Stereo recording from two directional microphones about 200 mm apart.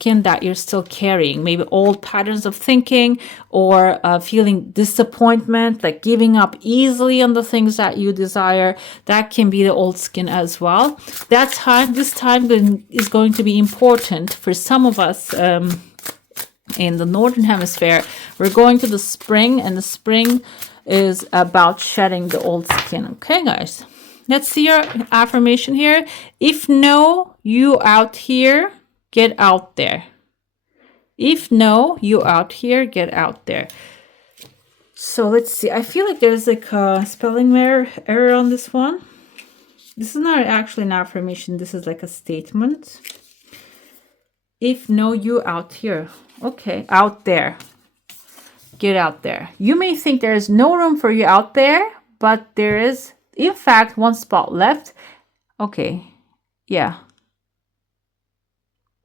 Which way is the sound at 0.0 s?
30° left (ahead or behind).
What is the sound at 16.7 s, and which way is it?
Speech, 40° left (ahead or behind).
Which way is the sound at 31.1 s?
30° left (ahead or behind).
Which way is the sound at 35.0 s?
10° left (ahead or behind).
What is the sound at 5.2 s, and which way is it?
Speech, 15° left (ahead or behind).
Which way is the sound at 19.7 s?
25° left (ahead or behind).